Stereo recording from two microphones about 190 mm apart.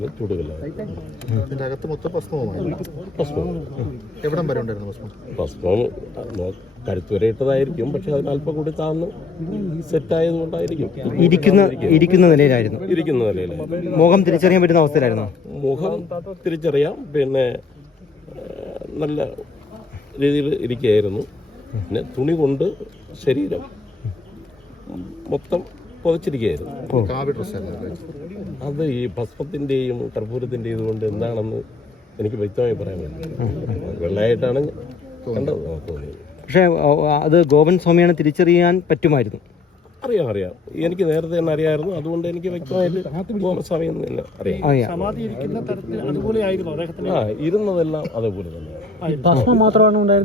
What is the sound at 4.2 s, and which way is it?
A man's voice, 60° left (ahead or behind).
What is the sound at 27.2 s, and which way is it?
A man's voice, 55° left (ahead or behind).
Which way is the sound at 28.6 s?
5° left (ahead or behind).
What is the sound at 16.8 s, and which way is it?
Speech, 5° left (ahead or behind).